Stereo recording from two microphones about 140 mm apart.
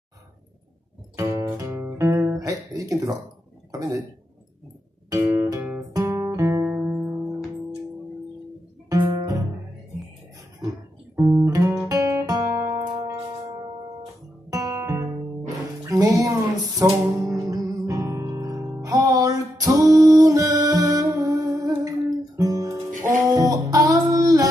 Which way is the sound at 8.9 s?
25° right (ahead or behind).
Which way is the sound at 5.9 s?
20° right (ahead or behind).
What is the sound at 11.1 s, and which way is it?
Music, 25° right (ahead or behind).